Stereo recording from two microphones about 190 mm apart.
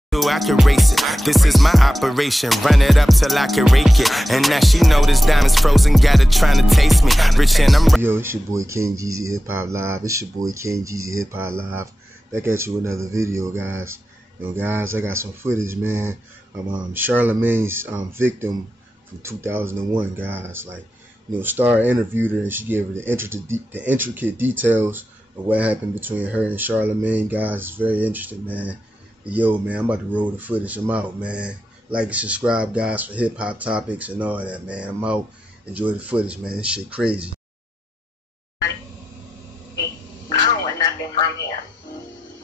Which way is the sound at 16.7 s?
10° right (ahead or behind).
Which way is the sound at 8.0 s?
10° right (ahead or behind).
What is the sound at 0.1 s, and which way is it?
Music, centre (ahead or behind).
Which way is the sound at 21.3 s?
10° right (ahead or behind).